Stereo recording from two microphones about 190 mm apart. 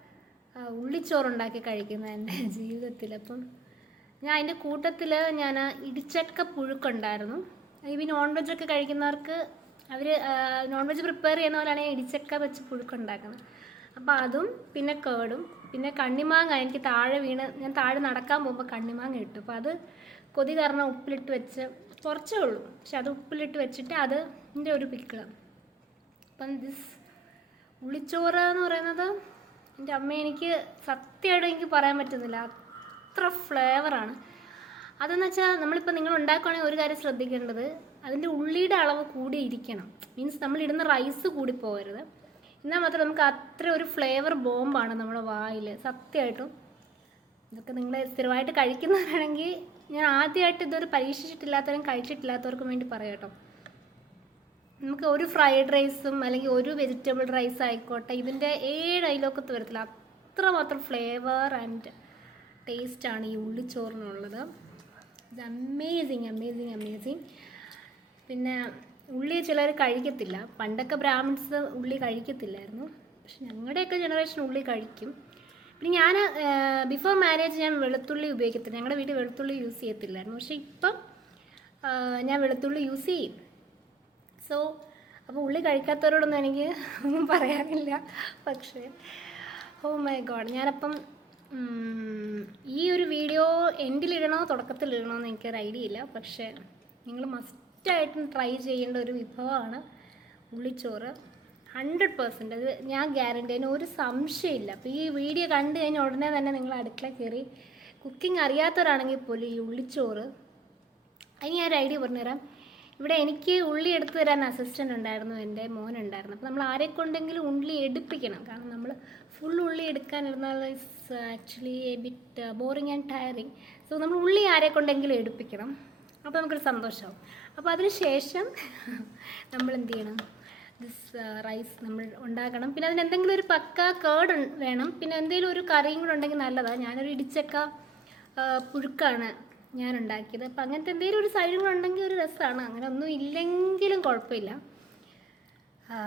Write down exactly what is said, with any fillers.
ഉള്ളിച്ചോറുണ്ടാക്കി കഴിക്കുന്നത് എൻ്റെ ജീവിതത്തിൽ. അപ്പം ഞാൻ അതിൻ്റെ കൂട്ടത്തിൽ ഞാൻ ഇടിച്ചക്ക പുഴുക്കുണ്ടായിരുന്നു. ഈ നോൺ വെജൊക്കെ കഴിക്കുന്നവർക്ക് അവർ നോൺ വെജ് പ്രിപ്പയർ ചെയ്യുന്ന പോലെയാണ് ഇടിച്ചക്ക വെച്ച് പുഴുക്കുണ്ടാക്കുന്നത്. അപ്പോൾ അതും പിന്നെ കേടും പിന്നെ കണ്ണിമാങ്ങ എനിക്ക് താഴെ വീണ് ഞാൻ താഴെ നടക്കാൻ പോകുമ്പോൾ കണ്ണിമാങ്ങ ഇട്ടു. അപ്പോൾ അത് കൊതി കാരണം ഉപ്പിലിട്ട് വെച്ച് കുറച്ചേ ഉള്ളൂ, പക്ഷെ അത് ഉപ്പിലിട്ട് വെച്ചിട്ട് അത് ഇതിൻ്റെ ഒരു പിക്കിള്. അപ്പം ദിസ് ഉള്ളിച്ചോറ് എന്ന് പറയുന്നത് എൻ്റെ അമ്മ എനിക്ക് സത്യമായിട്ട് എനിക്ക് പറയാൻ പറ്റുന്നില്ല, അത്ര ഫ്ലേവറാണ്. അതെന്ന് വെച്ചാൽ നമ്മളിപ്പോൾ നിങ്ങൾ ഉണ്ടാക്കുകയാണെങ്കിൽ ഒരു കാര്യം ശ്രദ്ധിക്കേണ്ടത്, അതിൻ്റെ ഉള്ളിയുടെ അളവ് കൂടി ഇരിക്കണം. മീൻസ് നമ്മളിടുന്ന റൈസ് കൂടി പോകരുത്, എന്നാൽ മാത്രം നമുക്ക് അത്ര ഒരു ഫ്ലേവർ ബോംബാണ് നമ്മുടെ വായിൽ സത്യമായിട്ടും. ഇതൊക്കെ നിങ്ങൾ സ്ഥിരമായിട്ട് കഴിക്കുന്നവരാണെങ്കിൽ, ഞാൻ ആദ്യമായിട്ട് ഇതൊരു പരീക്ഷിച്ചിട്ടില്ലാത്തവരും കഴിച്ചിട്ടില്ലാത്തവർക്കും വേണ്ടി പറയാം കേട്ടോ. നമുക്ക് ഒരു ഫ്രൈഡ് റൈസും അല്ലെങ്കിൽ ഒരു വെജിറ്റബിൾ റൈസ് ആയിക്കോട്ടെ ഇതിൻ്റെ ഏഴ് അയലോക്കത്ത് വരത്തില്ല, അത്രമാത്രം ഫ്ലേവർ ആൻഡ് ടേസ്റ്റാണ് ഈ ഉള്ളിച്ചോറിനുള്ളത്. ഇത് അമേസിങ് അമേസിങ് അമേസിങ്. പിന്നെ ഉള്ളി ചിലർ കഴിക്കത്തില്ല, പണ്ടൊക്കെ ബ്രാഹ്മിൻസ് ഉള്ളി കഴിക്കത്തില്ലായിരുന്നു, പക്ഷെ ഞങ്ങളുടെയൊക്കെ ജനറേഷൻ ഉള്ളി കഴിക്കും. പിന്നെ ഞാൻ ബിഫോർ മാരേജ് ഞാൻ വെളുത്തുള്ളി ഉപയോഗിക്കത്തില്ല, ഞങ്ങളുടെ വീട്ടിൽ വെളുത്തുള്ളി യൂസ് ചെയ്യത്തില്ലായിരുന്നു, പക്ഷെ ഇപ്പം ഞാൻ വെളുത്തുള്ളി യൂസ് ചെയ്യും. സോ അപ്പോൾ ഉള്ളി കഴിക്കാത്തവരോടൊന്നും എനിക്ക് ഒന്നും പറയാനില്ല. പക്ഷേ ഓ മൈ ഗോഡ്, ഞാനപ്പം ഈ ഒരു വീഡിയോ എൻഡിലിടണോ തുടക്കത്തിലിടണോ എന്ന് എനിക്കൊരു ഐഡിയ ഇല്ല, പക്ഷേ നിങ്ങൾ മസ്റ്റായിട്ടും ട്രൈ ചെയ്യേണ്ട ഒരു വിഭവമാണ് ഉള്ളിച്ചോറ്. ഹൺഡ്രഡ് പെർസെൻറ്റ് അത് ഞാൻ ഗ്യാരണ്ടി, അതിന് ഒരു സംശയമില്ല. അപ്പോൾ ഈ വീഡിയോ കണ്ടു കഴിഞ്ഞാൽ ഉടനെ തന്നെ നിങ്ങൾ അടുക്കള കയറി, കുക്കിംഗ് അറിയാത്തവരാണെങ്കിൽ പോലും ഈ ഉള്ളിച്ചോറ്. അതിന് ഞാൻ ഒരു ഐഡിയ പറഞ്ഞുതരാം. ഇവിടെ എനിക്ക് ഉള്ളി എടുത്തു തരാൻ അസിസ്റ്റൻ്റ് ഉണ്ടായിരുന്നു, എൻ്റെ മോനുണ്ടായിരുന്നു. അപ്പോൾ നമ്മൾ ആരെക്കൊണ്ടെങ്കിലും ഉള്ളി എടുപ്പിക്കണം, കാരണം നമ്മൾ ഫുൾ ഉള്ളി എടുക്കാനിരുന്നാൽ it's actually A bit boring and tiring. So നമ്മൾ ഉള്ളി ആരെക്കൊണ്ടെങ്കിലും എടുപ്പിക്കണം, അപ്പോൾ നമുക്കൊരു സന്തോഷമാവും. അപ്പോൾ അതിന് ശേഷം നമ്മൾ എന്ത് ചെയ്യണം, ദിസ് റൈസ് നമ്മൾ ഉണ്ടാക്കണം. പിന്നെ അതിന് എന്തെങ്കിലും ഒരു പക്ക കേർഡ് വേണം, പിന്നെ എന്തെങ്കിലും ഒരു കറിയും കൂടെ ഉണ്ടെങ്കിൽ നല്ലതാണ്. ഞാനൊരു ഇടിച്ചക്ക പുഴുക്കാണ് ഞാൻ ഉണ്ടാക്കിയത്, അപ്പം അങ്ങനത്തെ എന്തെങ്കിലും ഒരു സൈഡും കൂടെ ഉണ്ടെങ്കിൽ ഒരു രസമാണ്. അങ്ങനെ ഒന്നും ഇല്ലെങ്കിലും കുഴപ്പമില്ല.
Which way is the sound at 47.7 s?
Centre (ahead or behind).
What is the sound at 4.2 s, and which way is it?
A woman's voice, centre (ahead or behind).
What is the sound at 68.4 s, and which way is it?
A woman's voice, centre (ahead or behind).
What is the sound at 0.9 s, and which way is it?
A woman's voice, centre (ahead or behind).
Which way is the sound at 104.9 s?
Centre (ahead or behind).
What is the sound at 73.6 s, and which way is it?
A woman's voice, 5° right (ahead or behind).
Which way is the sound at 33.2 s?
Centre (ahead or behind).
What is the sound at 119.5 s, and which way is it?
A woman's voice, centre (ahead or behind).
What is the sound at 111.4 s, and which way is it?
A woman's voice, 5° right (ahead or behind).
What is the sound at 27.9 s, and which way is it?
A woman's voice, centre (ahead or behind).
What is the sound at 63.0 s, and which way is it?
A woman's voice, 5° right (ahead or behind).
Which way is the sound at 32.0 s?
50° right (ahead or behind).